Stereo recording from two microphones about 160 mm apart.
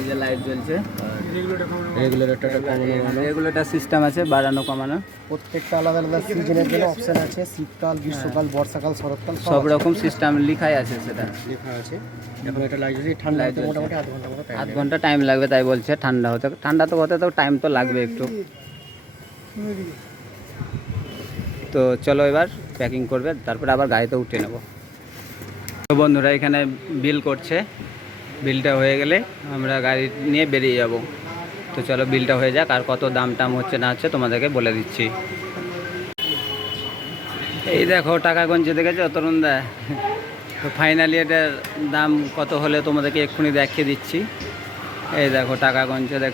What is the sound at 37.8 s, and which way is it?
Speech, centre (ahead or behind).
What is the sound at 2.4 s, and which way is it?
Speech, 90° right.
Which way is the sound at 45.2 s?
Centre (ahead or behind).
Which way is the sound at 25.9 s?
20° left (ahead or behind).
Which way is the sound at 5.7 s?
40° right (ahead or behind).